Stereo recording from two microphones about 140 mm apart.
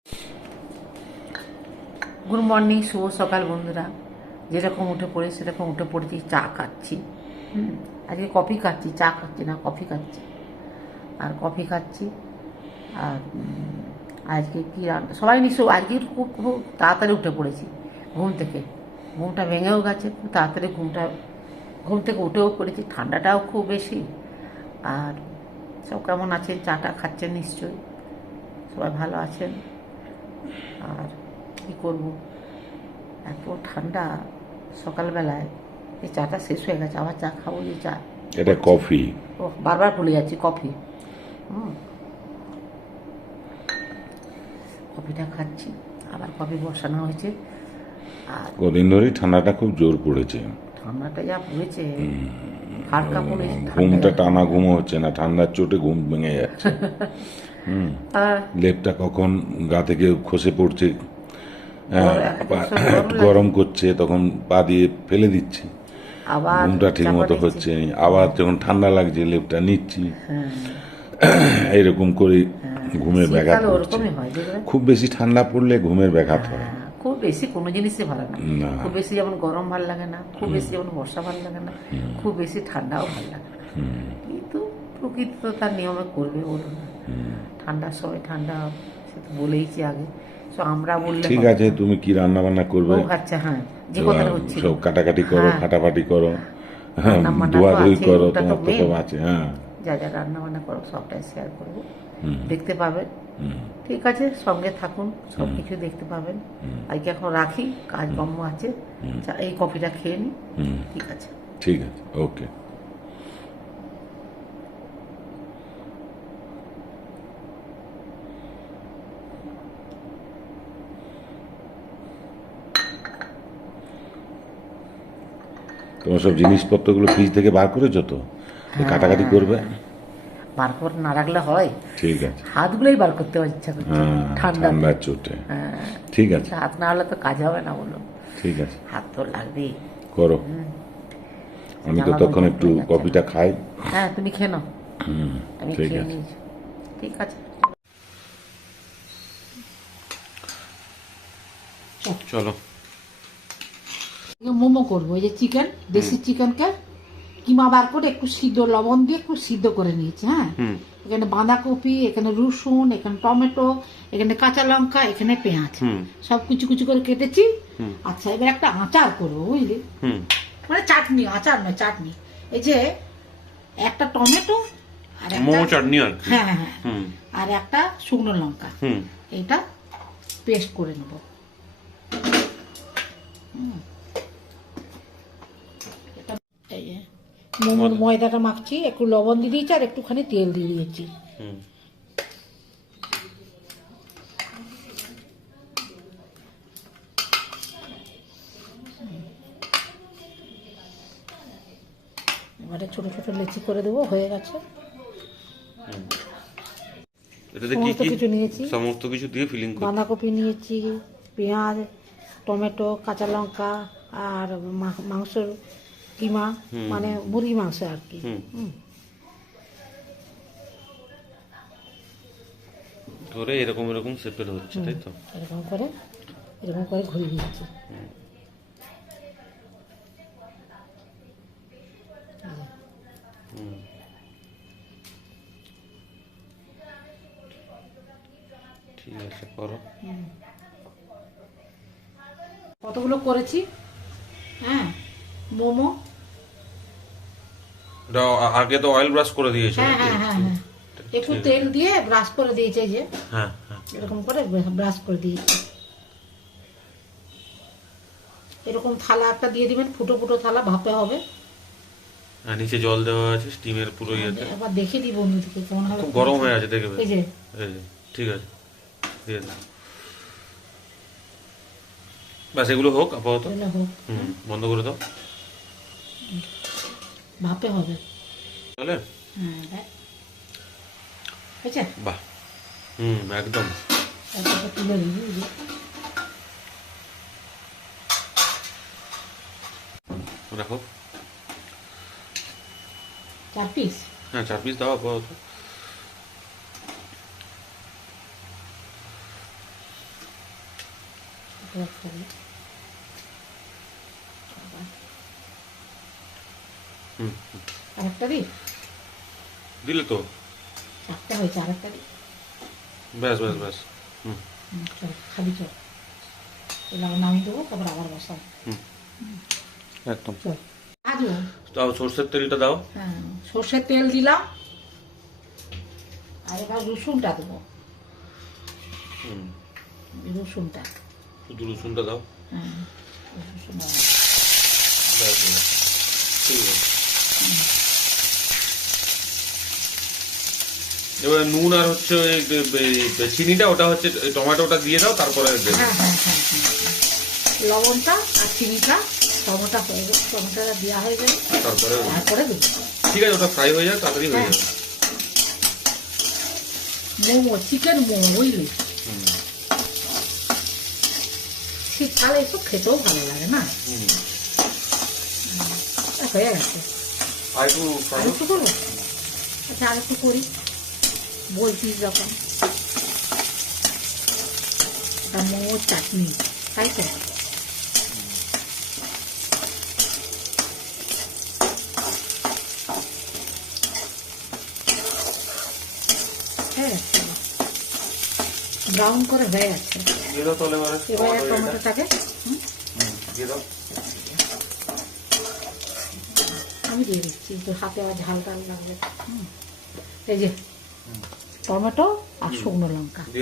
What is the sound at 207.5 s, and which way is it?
Speech, 5° left (ahead or behind).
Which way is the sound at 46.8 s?
10° left (ahead or behind).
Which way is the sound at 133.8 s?
5° right (ahead or behind).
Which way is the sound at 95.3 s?
15° left (ahead or behind).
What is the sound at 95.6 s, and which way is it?
Speech, 5° right (ahead or behind).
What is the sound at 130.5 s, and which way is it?
A woman's voice, 20° left (ahead or behind).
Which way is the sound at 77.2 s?
15° left (ahead or behind).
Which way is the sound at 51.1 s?
20° left (ahead or behind).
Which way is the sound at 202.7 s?
25° left (ahead or behind).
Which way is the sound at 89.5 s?
20° left (ahead or behind).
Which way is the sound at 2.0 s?
Centre (ahead or behind).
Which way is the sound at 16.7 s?
25° left (ahead or behind).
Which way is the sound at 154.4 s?
35° left (ahead or behind).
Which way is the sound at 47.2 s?
20° left (ahead or behind).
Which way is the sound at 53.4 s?
20° left (ahead or behind).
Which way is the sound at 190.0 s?
40° left (ahead or behind).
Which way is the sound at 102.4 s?
25° left (ahead or behind).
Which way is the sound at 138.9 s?
15° left (ahead or behind).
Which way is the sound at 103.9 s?
25° left (ahead or behind).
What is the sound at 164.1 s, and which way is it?
Speech, 50° left (ahead or behind).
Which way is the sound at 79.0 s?
20° left (ahead or behind).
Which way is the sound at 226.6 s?
25° left (ahead or behind).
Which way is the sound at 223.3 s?
Centre (ahead or behind).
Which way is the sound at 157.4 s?
25° left (ahead or behind).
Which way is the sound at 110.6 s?
5° right (ahead or behind).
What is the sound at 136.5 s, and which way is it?
A woman's voice, 20° left (ahead or behind).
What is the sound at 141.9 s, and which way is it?
Speech, 5° right (ahead or behind).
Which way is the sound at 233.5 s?
Centre (ahead or behind).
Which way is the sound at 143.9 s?
25° left (ahead or behind).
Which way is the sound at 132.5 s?
20° left (ahead or behind).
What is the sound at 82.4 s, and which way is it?
A woman's voice, 20° left (ahead or behind).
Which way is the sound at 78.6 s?
5° right (ahead or behind).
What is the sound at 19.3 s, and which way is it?
A woman's voice, 25° left (ahead or behind).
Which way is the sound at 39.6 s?
15° left (ahead or behind).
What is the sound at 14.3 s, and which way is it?
A woman's voice, 25° left (ahead or behind).